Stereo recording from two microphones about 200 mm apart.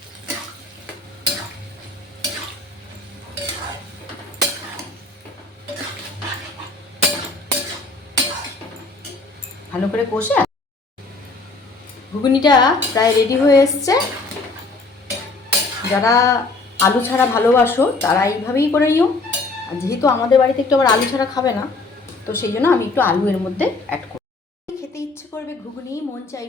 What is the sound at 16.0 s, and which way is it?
A woman's voice, 15° left (ahead or behind).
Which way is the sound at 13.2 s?
15° left (ahead or behind).